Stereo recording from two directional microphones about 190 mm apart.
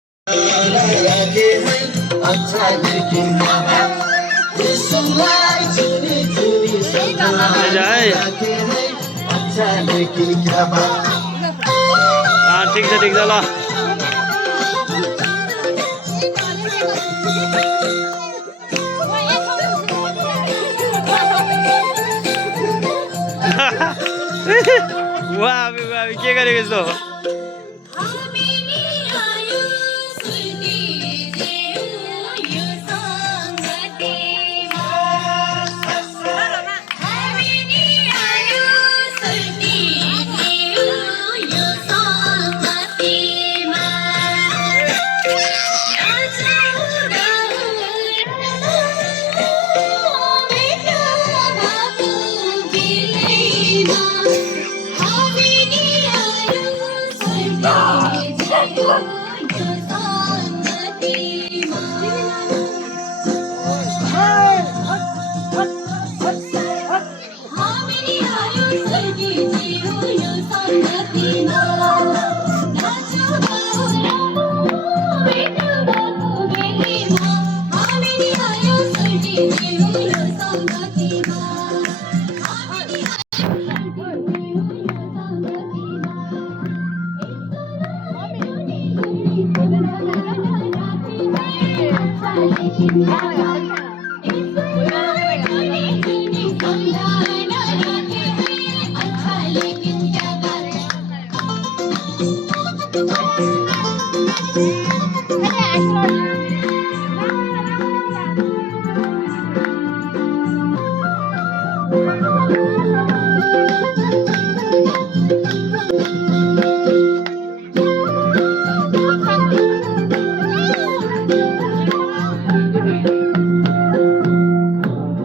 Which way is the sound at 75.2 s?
30° right (ahead or behind).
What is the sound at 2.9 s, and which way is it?
Music, 5° left (ahead or behind).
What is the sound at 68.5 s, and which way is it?
Music, 25° right (ahead or behind).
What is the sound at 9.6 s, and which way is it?
Music, 5° left (ahead or behind).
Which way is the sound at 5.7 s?
40° left (ahead or behind).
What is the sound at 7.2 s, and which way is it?
Speech, 10° left (ahead or behind).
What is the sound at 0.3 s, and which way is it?
Music, 40° right (ahead or behind).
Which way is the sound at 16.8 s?
30° right (ahead or behind).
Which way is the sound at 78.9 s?
30° right (ahead or behind).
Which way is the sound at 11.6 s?
5° right (ahead or behind).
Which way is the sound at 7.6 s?
5° right (ahead or behind).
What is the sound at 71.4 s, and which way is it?
Music, 20° right (ahead or behind).